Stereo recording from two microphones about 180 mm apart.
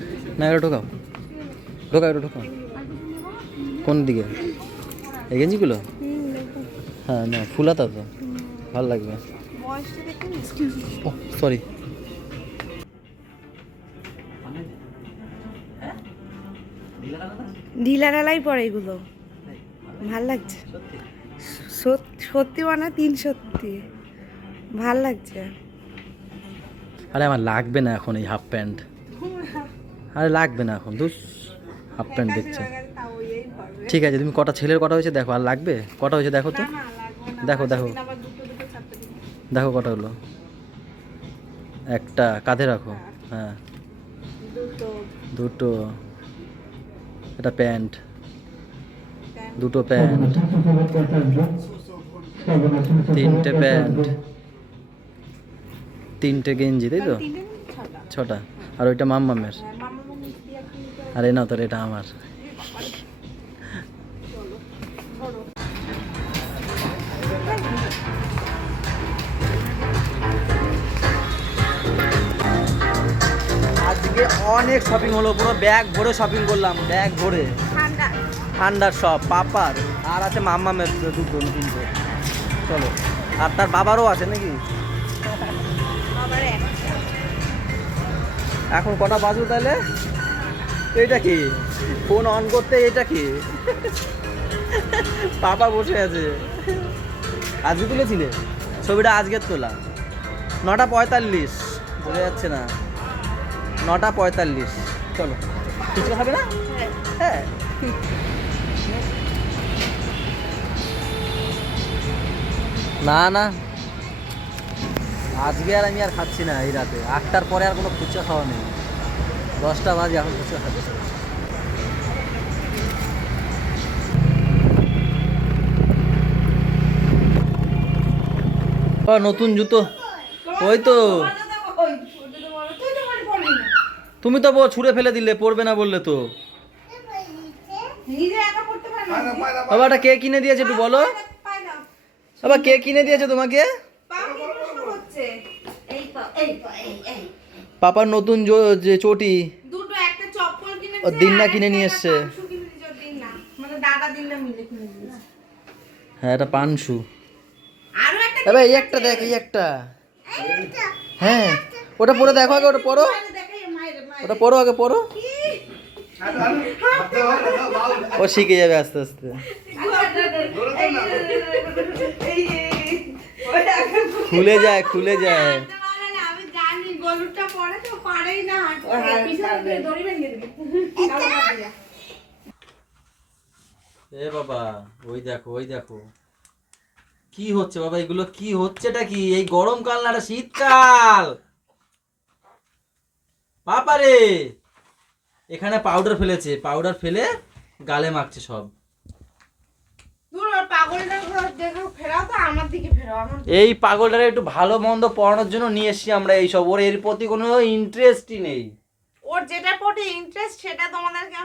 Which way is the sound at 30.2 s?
5° right (ahead or behind).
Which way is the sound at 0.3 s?
5° right (ahead or behind).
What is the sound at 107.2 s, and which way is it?
Music, 5° left (ahead or behind).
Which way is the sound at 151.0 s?
5° right (ahead or behind).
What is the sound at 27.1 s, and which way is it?
A man's voice, 5° right (ahead or behind).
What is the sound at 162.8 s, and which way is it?
A woman's voice, 25° right (ahead or behind).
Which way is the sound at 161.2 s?
10° right (ahead or behind).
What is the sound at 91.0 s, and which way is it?
Speech, 10° left (ahead or behind).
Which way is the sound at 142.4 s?
5° right (ahead or behind).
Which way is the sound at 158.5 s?
5° right (ahead or behind).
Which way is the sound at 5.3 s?
Centre (ahead or behind).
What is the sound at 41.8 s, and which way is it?
A man's voice, 5° right (ahead or behind).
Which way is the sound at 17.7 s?
Centre (ahead or behind).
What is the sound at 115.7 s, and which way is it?
Speech, 5° left (ahead or behind).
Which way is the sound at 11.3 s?
10° right (ahead or behind).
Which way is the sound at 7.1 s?
5° right (ahead or behind).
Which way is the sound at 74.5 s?
5° left (ahead or behind).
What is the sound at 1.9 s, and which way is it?
A man's voice, 5° right (ahead or behind).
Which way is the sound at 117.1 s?
Centre (ahead or behind).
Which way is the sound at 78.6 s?
Centre (ahead or behind).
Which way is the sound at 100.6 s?
Centre (ahead or behind).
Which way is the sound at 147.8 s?
5° right (ahead or behind).